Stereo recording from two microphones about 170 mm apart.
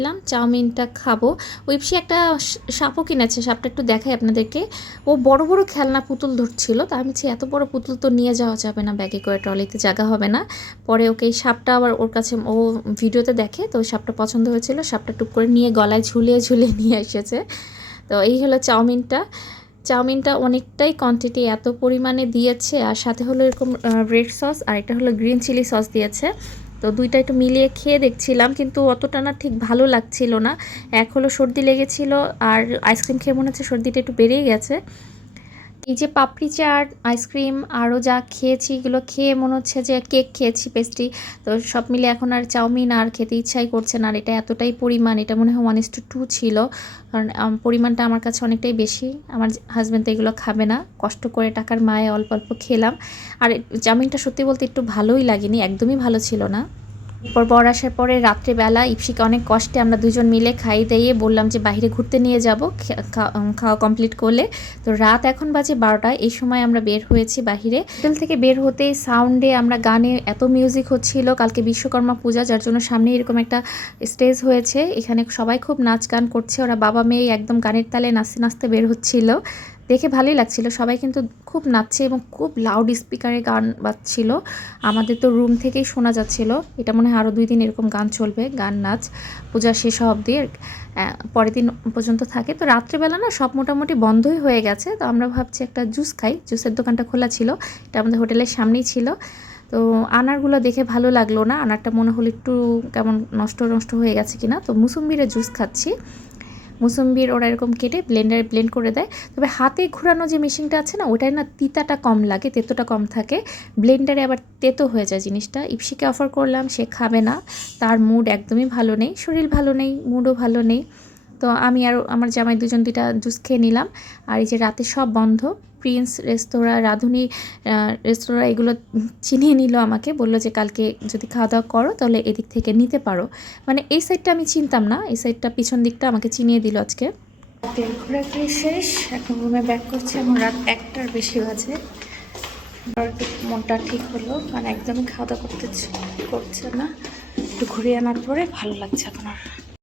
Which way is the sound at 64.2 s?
20° left (ahead or behind).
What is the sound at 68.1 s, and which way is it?
A woman's voice, 10° left (ahead or behind).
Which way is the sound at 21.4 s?
25° left (ahead or behind).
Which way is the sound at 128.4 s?
20° left (ahead or behind).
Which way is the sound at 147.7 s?
5° right (ahead or behind).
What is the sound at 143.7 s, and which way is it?
A woman's voice, 10° right (ahead or behind).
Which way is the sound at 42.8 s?
20° left (ahead or behind).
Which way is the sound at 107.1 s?
20° left (ahead or behind).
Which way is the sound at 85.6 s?
10° left (ahead or behind).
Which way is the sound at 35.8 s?
15° left (ahead or behind).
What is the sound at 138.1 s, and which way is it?
A woman's voice, 10° right (ahead or behind).